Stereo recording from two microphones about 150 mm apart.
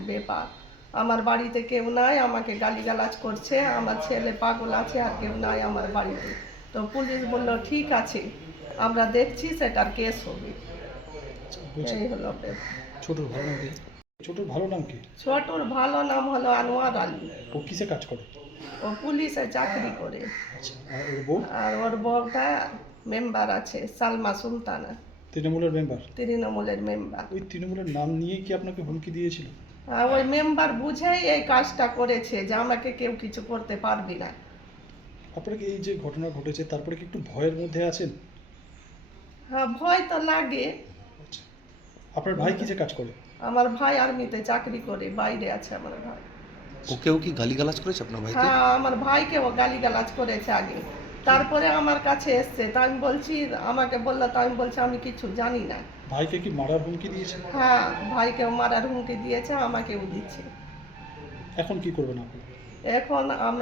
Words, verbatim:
ব্যাপার, আমার বাড়িতে কেউ নাই, আমাকে গালিগালাজ করছে, আমার ছেলে পাগল আছে, আর কেউ নাই আমার বাড়িতে। তো পুলিশ বললো ঠিক আছে, আমরা দেখছি, সেটার কেস হবে। এই হলো ছোটুর ভালো নাম কি? ছোটুর ভালো নাম কি? ছোটুর ভালো নাম হলো আনোয়ার আলী। ও কিসে কাজ করে? ও পুলিশে চাকরি করে। আর ওর বউ? আর ওর বউটা মেম্বার আছে, সালমা সুলতানা, তৃণমূলের মেম্বার। তৃণমূলের মেম্বার। ওই তৃণমূলের নাম নিয়ে কি আপনাকে হুমকি দিয়েছিল? আর ওই মেম্বার বুঝেই এই কাজটা করেছে যে আমাকে কেউ কিছু করতে পারবি না। আপনাকে এই যে ঘটনা ঘটেছে তারপরে কি একটু ভয়ের মধ্যে আছেন? হ্যাঁ, ভয় তো লাগে। আপনার ভাই কিসে কাজ করে? আমার ভাই আর্মিতে চাকরি করে, বাইরে আছে আমার ভাই। ওকেও কি গালিগালাজ করেছে আপনার ভাইকে? হ্যাঁ, আমার ভাইকে ও গালিগালাজ করেছে আগে, তারপরে আমার কাছে এসছে। তাই আমি বলছি, আমাকে বললো, তাই আমি বলছি আমি কিছু জানি না। ভাইকে কি মারার হুমকি দিয়েছে? হ্যাঁ, ভাইকেও মারার হুমকি দিয়েছে, আমাকেও দিচ্ছে। এখন কি করবেন আপনি? এখন আমরা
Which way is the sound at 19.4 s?
35° left (ahead or behind).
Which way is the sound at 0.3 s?
35° left (ahead or behind).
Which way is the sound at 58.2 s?
35° left (ahead or behind).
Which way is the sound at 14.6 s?
55° left (ahead or behind).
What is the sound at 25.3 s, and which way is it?
A woman's voice, 50° left (ahead or behind).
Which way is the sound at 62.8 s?
40° left (ahead or behind).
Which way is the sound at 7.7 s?
35° left (ahead or behind).